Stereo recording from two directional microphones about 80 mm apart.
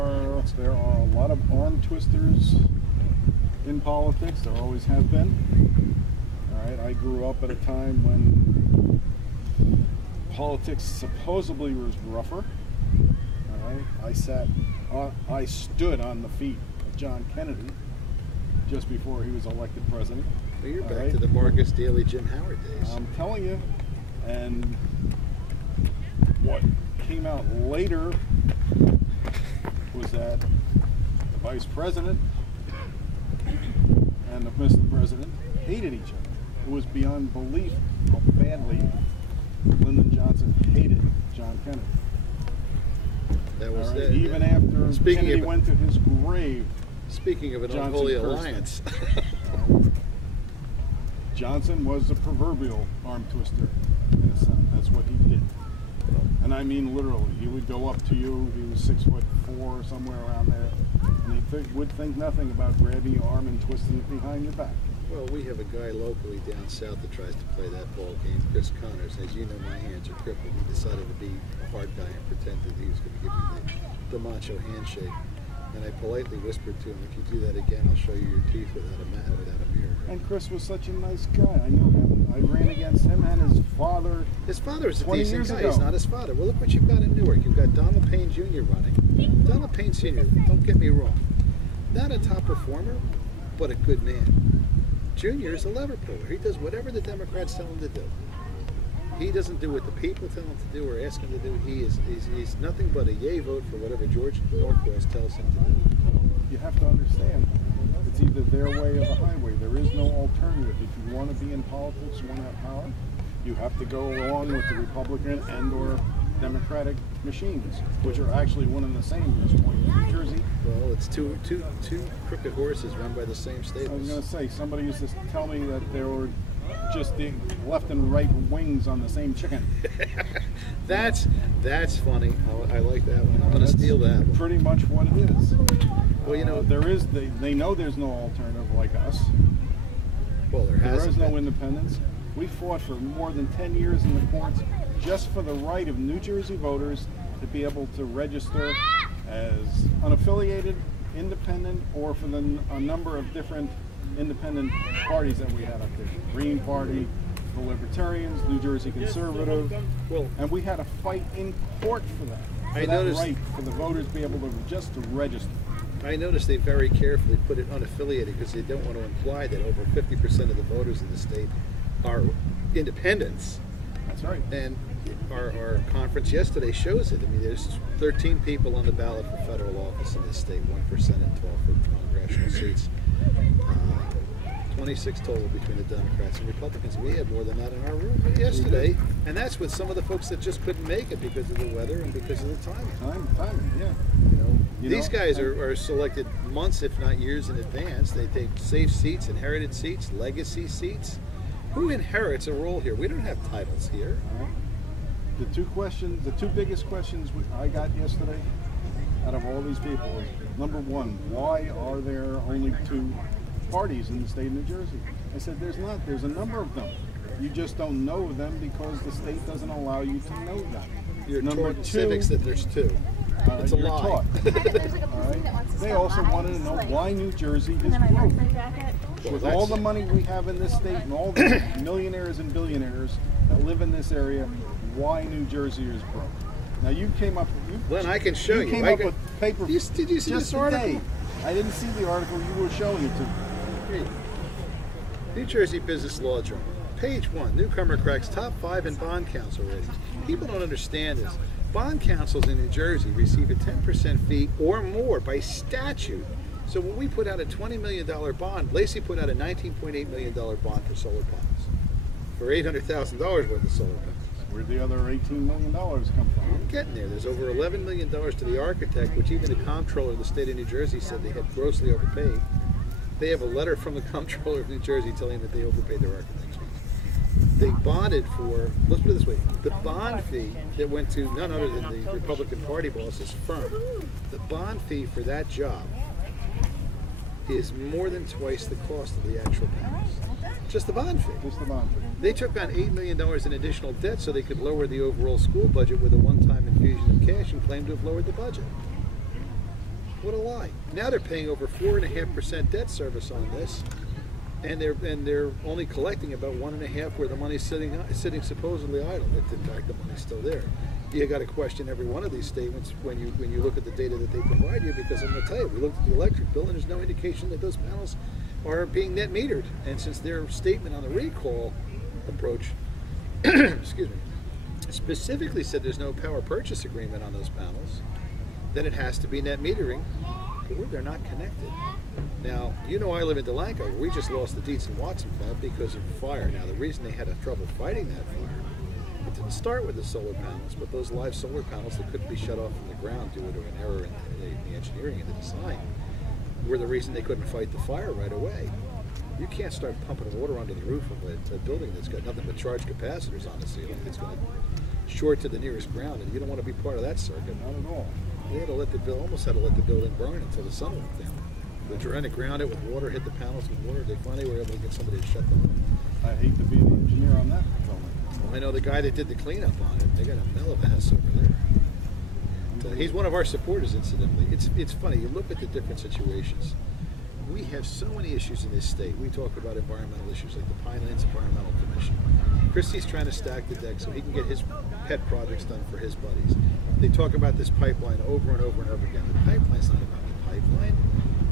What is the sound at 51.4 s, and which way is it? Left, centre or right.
Speech, centre.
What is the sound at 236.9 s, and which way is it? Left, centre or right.
Speech, centre.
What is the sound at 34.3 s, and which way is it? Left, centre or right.
Speech, centre.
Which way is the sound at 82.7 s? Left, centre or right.
Right.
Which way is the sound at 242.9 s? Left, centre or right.
Right.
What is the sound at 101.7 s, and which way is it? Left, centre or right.
Speech, centre.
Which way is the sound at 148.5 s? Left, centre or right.
Centre.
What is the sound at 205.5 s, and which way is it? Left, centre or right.
Speech, centre.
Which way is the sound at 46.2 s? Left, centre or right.
Centre.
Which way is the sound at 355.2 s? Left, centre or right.
Centre.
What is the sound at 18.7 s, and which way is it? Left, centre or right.
Speech, centre.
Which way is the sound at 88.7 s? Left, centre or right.
Centre.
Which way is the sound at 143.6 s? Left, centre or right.
Centre.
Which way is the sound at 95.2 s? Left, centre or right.
Centre.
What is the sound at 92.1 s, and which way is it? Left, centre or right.
Speech, centre.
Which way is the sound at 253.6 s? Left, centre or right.
Centre.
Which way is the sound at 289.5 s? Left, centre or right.
Left.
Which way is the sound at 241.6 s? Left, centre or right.
Right.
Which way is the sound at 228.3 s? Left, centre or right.
Centre.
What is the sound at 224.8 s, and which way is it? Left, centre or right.
Speech, right.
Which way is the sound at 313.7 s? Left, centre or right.
Centre.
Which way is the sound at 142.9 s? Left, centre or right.
Centre.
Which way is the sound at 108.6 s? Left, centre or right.
Right.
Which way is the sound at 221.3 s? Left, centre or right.
Centre.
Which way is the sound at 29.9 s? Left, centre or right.
Right.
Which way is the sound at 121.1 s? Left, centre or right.
Centre.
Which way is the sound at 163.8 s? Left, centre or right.
Centre.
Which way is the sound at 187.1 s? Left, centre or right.
Centre.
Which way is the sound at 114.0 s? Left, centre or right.
Right.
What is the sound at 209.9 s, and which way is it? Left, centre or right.
Speech, right.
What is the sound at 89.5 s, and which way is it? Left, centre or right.
Speech, centre.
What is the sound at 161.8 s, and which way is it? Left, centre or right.
Speech, centre.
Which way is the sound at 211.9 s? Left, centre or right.
Centre.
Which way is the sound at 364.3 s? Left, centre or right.
Centre.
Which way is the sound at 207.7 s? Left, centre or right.
Centre.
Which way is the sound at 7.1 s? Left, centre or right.
Centre.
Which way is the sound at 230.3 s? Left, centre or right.
Centre.